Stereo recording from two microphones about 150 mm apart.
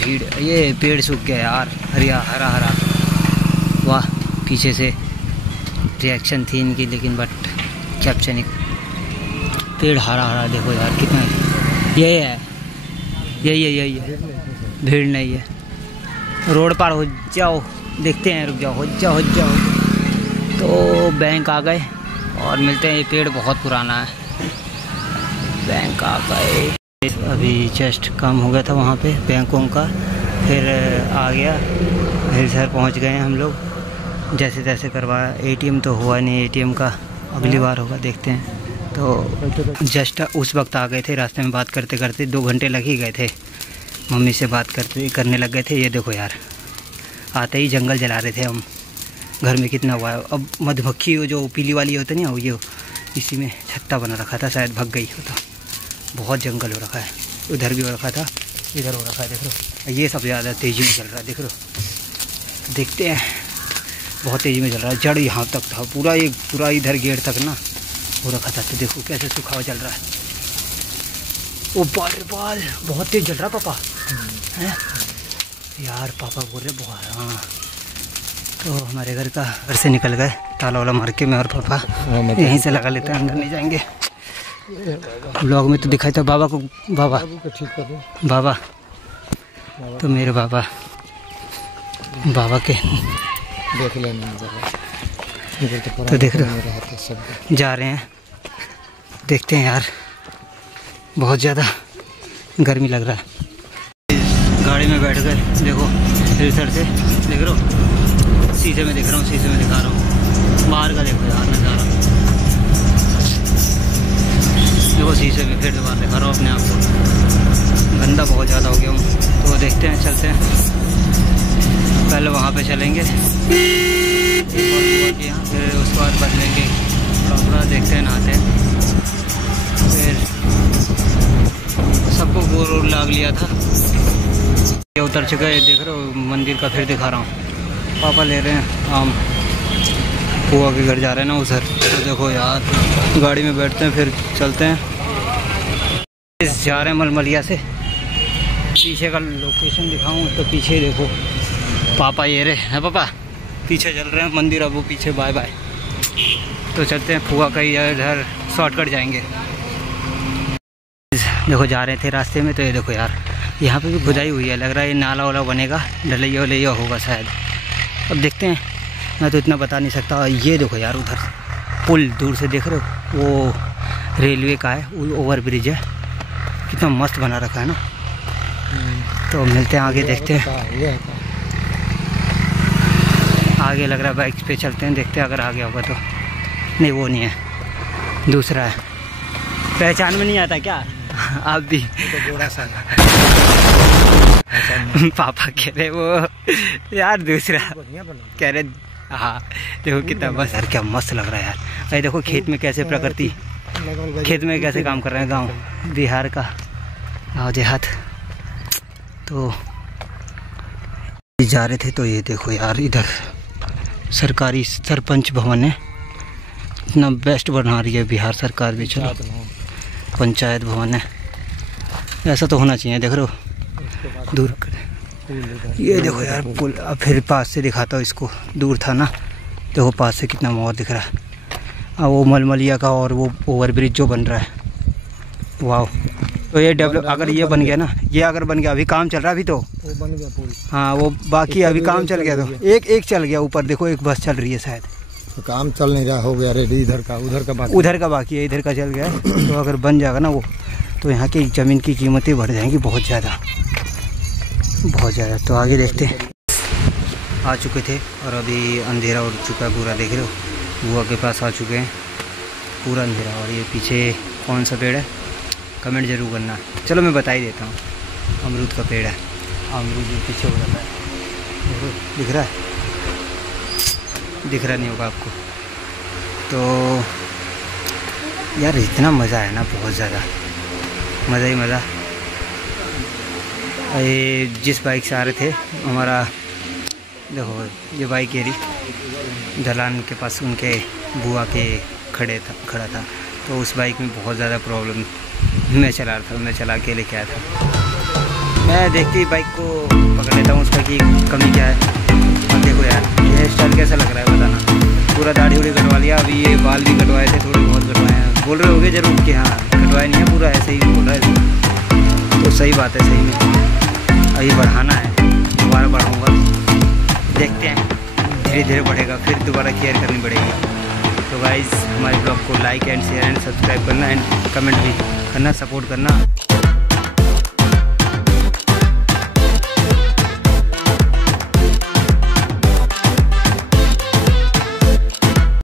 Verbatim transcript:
ये पेड़ सूख गया यार, हरिया हरा हरा। वाह, पीछे से रिएक्शन थी इनकी, लेकिन बट कैप्चर नहीं। पेड़ हरा हरा देखो यार कितना, यही है यही है यही है, भीड़ नहीं है। रोड पार हो जाओ, देखते हैं, रुक जाओ, हो जाओ हो जाओ। तो बैंक आ गए और मिलते हैं। ये पेड़ बहुत पुराना है, बैंक आ गए। अभी जस्ट काम हो गया था वहाँ पे बैंकों का, फिर आ गया, फिर शहर पहुँच गए हम लोग जैसे तैसे करवाया। एटीएम तो हुआ नहीं, एटीएम का अगली बार होगा, देखते हैं। तो जस्ट उस वक्त आ गए थे, रास्ते में बात करते करते दो घंटे लग ही गए थे। मम्मी से बात करते करने लग गए थे। ये देखो यार, आते ही जंगल जला रहे थे हम। घर में कितना हुआ है। अब मधुमक्खी जो पीली वाली होती है ना, ये इसी में छत्ता बना रखा था, शायद भग गई हो। तो बहुत जंगल हो रखा है, उधर भी हो रखा था, इधर हो रखा है, देख लो। ये सब ज़्यादा तेज़ी में चल रहा है, देख लो। देखते हैं, बहुत तेज़ी में चल रहा है। जड़ यहाँ तक था पूरा, ये पूरा इधर गेट तक ना हो रखा था। तो देखो कैसे सूखा हुआ चल रहा है। ओ बाल बाल बहुत तेज चल रहा है पापा, हैं यार, पापा बोल रहे बहुत। हाँ, तो हमारे घर का घर से निकल गए, ताला वाला मार के मैं और पापा यहीं से लगा लेते हैं, अंदर नहीं जाएंगे। ब्लॉग में तो दिखाई था बाबा को, बाबा ठीक कर बाबा, तो मेरे बाबा बाबा के देख लेना। तो देख रहे जा रहे हैं, देखते हैं यार, बहुत ज़्यादा गर्मी लग रहा है। गाड़ी में बैठ गए, देखो रिसर से देख रहा हूँ, शीशे में देख रहा हूँ, शीशे में दिखा रहा हूँ बाहर का। देखो यार नज़ारा, देखो शीशे में, फिर दोबारा दिखा रहा हूँ अपने आप को। गंदा बहुत ज़्यादा हो गया हूँ। तो देखते हैं, चलते हैं, पहले वहाँ पे चलेंगे यहाँ, फिर उसके बाद बदलेंगे थोड़ा थोड़ा, देखते हैं, नहाते हैं। फिर सबको गोर और लाग लिया था, ये उतर चुका है, देख रहे हो मंदिर का। फिर दिखा रहा हूँ, पापा ले रहे हैं आम, बुआ के घर जा रहे हैं ना उधर। तो देखो यार, गाड़ी में बैठते हैं, फिर चलते हैं। जा रहे हैं मलमलिया से। पीछे का लोकेशन दिखाऊं तो पीछे देखो पापा, ये रहे हैं पापा, पीछे चल रहे हैं मंदिर। अब वो पीछे, बाय बाय। तो चलते हैं, फुआ का इधर शॉर्टकट जाएंगे। देखो जा रहे थे रास्ते में, तो ये देखो यार, यहाँ पे भी खुदाई हुई है, लग रहा है ये नाला वाला बनेगा, ढलैया वलैया होगा शायद। अब देखते हैं, मैं तो इतना बता नहीं सकता। ये देखो यार, उधर पुल दूर से देख रहे हो, वो रेलवे का है, वो ओवर ब्रिज है, कितना मस्त बना रखा है ना। तो मिलते हैं आगे, देखते हैं आगे। लग रहा है बाइक पे चलते हैं, देखते हैं अगर आगे होगा तो। नहीं वो नहीं है। दूसरा है। पहचान में नहीं आता क्या आप भी? तो गोरा सा पापा कह रहे वो यार दूसरा कह रहे हाँ देखो कितना बस यार क्या मस्त लग रहा है यार। अरे देखो खेत में कैसे प्रकृति खेत में कैसे काम कर रहे हैं गांव बिहार का गाँव देहात। तो जा रहे थे तो ये देखो यार इधर सरकारी सरपंच भवन है, इतना बेस्ट बना रही है बिहार सरकार भी। चलो पंचायत भवन है, ऐसा तो होना चाहिए। देख रहे हो दूर कर ये देखो यार पुल। अब फिर पास से दिखाता हूँ इसको, दूर था ना। देखो पास से कितना मोर दिख रहा है। अब वो मलमलिया का और वो ओवरब्रिज जो बन रहा है, वाह। तो ये डेवलप अगर ये बन गया ना, ये अगर बन गया, अभी काम चल रहा है अभी तो वो बन गया पुल। हाँ वो बाकी अभी काम चल गया तो एक एक चल गया ऊपर। देखो एक बस चल रही है शायद, तो काम चल नहीं रहा, हो गया रेडी। इधर का उधर का बाकी उधर का बाकी है, इधर का चल गया। तो अगर बन जाएगा ना वो, तो यहाँ की ज़मीन की कीमतें बढ़ जाएंगी बहुत ज़्यादा बहुत ज़्यादा। तो आगे देखते हैं। आ चुके थे और अभी अंधेरा उड़ चुका है पूरा। देख रहे हो बुआ के पास आ चुके हैं, पूरा अंधेरा। और ये पीछे कौन सा पेड़ है कमेंट जरूर करना। चलो मैं बता ही देता हूँ, अमरूद का पेड़ है। अमरूद जो पीछे हो जाता है, देखो दिख रहा है, दिख रहा नहीं होगा आपको। तो यार इतना मज़ा है ना, बहुत ज़्यादा मज़ा ही मज़ा। ये जिस बाइक से आ रहे थे हमारा, देखो ये बाइक एरी ढलान के पास उनके बुआ के खड़े था खड़ा था। तो उस बाइक में बहुत ज़्यादा प्रॉब्लम, मैं चला रहा था, मैं चला के लेके आया था। मैं देखती बाइक को पकड़ लेता हूँ उसका कि कमी क्या है। और देखो यार ये स्टाइल कैसा लग रहा है बताना। पूरा दाढ़ी उड़ी कटवा लिया, अभी ये बाल भी कटवाए थे, थोड़े बहुत कटवाए हैं। बोल रहे होगे जरूर कि हाँ कटवाए नहीं है, पूरा ऐसे ही बोल रहा है। तो सही बात है, सही में अभी बढ़ाना है, दोबारा बढ़ाऊँगा। देखते हैं धीरे धीरे बढ़ेगा, फिर दोबारा केयर करनी पड़ेगी। तो गाइस हमारे ब्लॉग को like and share and subscribe करना एंड कमेंट भी करना, सपोर्ट करना।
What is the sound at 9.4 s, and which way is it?
Speech, 40° left (ahead or behind).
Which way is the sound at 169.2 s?
15° right (ahead or behind).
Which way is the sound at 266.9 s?
10° left (ahead or behind).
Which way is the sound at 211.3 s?
20° left (ahead or behind).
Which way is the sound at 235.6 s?
10° left (ahead or behind).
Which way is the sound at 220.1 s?
5° left (ahead or behind).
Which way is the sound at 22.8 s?
30° left (ahead or behind).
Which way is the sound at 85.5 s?
25° left (ahead or behind).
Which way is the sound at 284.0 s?
10° left (ahead or behind).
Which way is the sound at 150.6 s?
65° left (ahead or behind).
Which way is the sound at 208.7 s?
15° left (ahead or behind).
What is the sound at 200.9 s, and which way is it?
Speech, 20° left (ahead or behind).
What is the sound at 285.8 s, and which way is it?
Speech, 5° left (ahead or behind).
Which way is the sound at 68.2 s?
10° right (ahead or behind).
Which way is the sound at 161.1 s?
10° left (ahead or behind).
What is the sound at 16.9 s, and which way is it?
Speech, 15° left (ahead or behind).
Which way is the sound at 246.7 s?
20° right (ahead or behind).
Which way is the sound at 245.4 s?
35° right (ahead or behind).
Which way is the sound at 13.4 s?
5° left (ahead or behind).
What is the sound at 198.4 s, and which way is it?
Speech, centre (ahead or behind).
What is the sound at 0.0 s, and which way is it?
Speech, 25° left (ahead or behind).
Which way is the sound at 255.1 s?
25° left (ahead or behind).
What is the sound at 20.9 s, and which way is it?
Speech, 20° right (ahead or behind).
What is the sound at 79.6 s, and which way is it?
Speech, 10° left (ahead or behind).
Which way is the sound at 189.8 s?
15° left (ahead or behind).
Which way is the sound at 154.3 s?
10° right (ahead or behind).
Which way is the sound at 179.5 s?
25° left (ahead or behind).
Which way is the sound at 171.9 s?
5° left (ahead or behind).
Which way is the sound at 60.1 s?
Centre (ahead or behind).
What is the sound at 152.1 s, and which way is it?
Speech, 25° left (ahead or behind).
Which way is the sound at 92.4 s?
35° left (ahead or behind).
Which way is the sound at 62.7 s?
10° left (ahead or behind).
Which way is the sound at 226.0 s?
20° left (ahead or behind).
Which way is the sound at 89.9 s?
15° left (ahead or behind).